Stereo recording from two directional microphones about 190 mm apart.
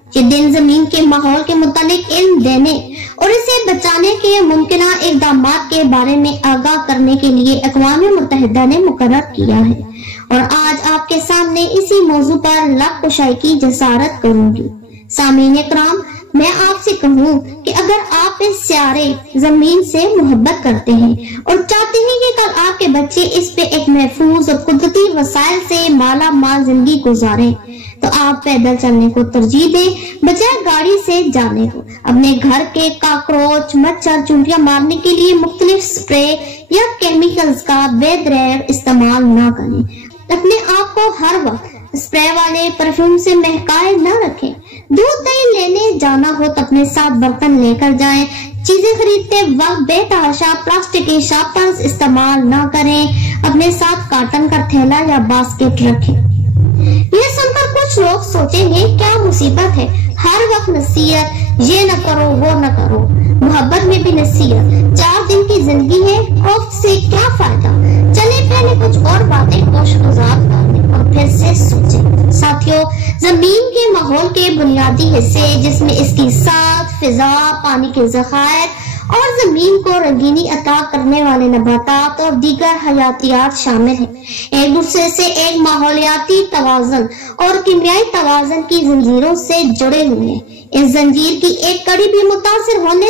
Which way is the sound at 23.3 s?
40° left (ahead or behind).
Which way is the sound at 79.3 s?
40° left (ahead or behind).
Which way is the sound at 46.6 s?
45° left (ahead or behind).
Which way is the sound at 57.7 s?
40° left (ahead or behind).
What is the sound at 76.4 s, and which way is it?
A child's voice, 40° left (ahead or behind).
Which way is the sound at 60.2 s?
40° left (ahead or behind).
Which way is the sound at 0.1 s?
40° left (ahead or behind).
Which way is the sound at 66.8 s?
40° left (ahead or behind).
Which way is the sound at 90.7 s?
40° left (ahead or behind).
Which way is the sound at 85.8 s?
40° left (ahead or behind).